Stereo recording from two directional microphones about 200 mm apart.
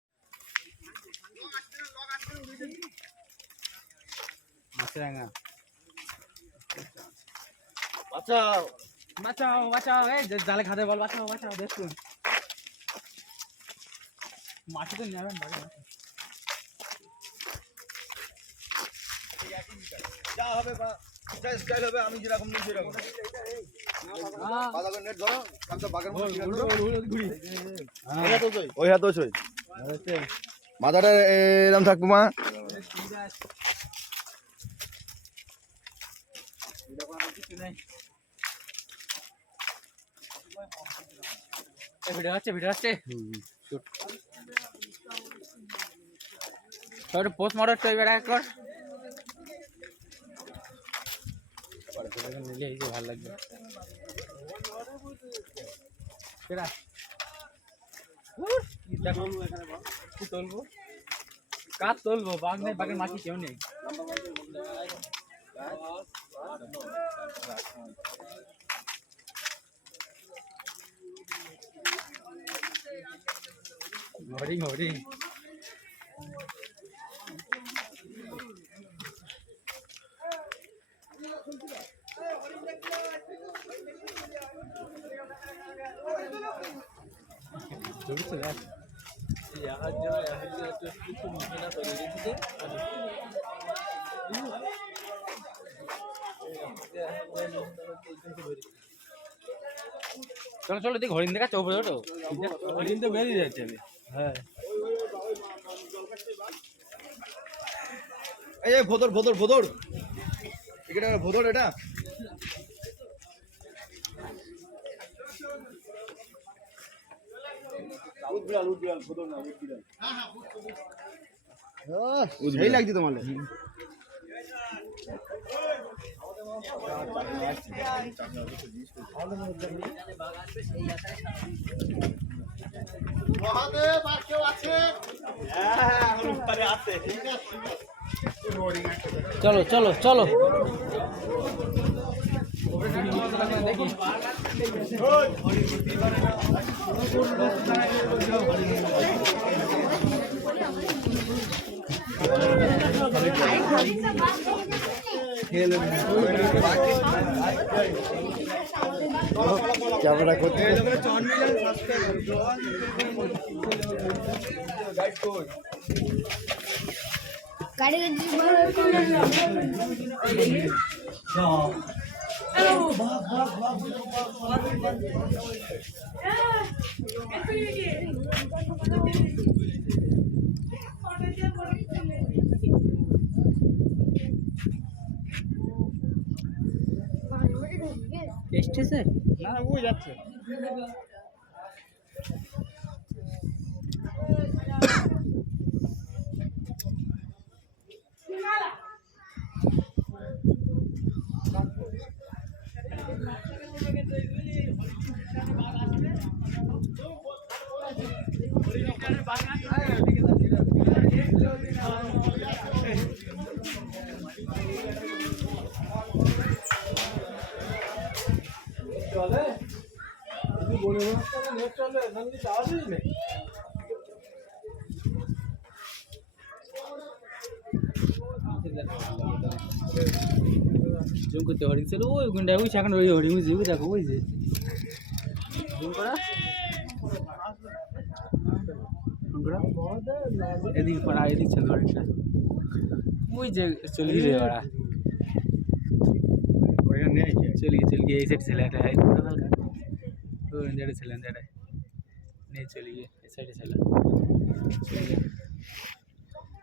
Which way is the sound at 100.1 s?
10° right (ahead or behind).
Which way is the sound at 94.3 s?
10° right (ahead or behind).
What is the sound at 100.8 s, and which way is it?
Speech, centre (ahead or behind).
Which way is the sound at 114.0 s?
15° right (ahead or behind).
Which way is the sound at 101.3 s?
15° left (ahead or behind).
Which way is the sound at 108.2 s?
40° right (ahead or behind).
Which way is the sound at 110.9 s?
45° right (ahead or behind).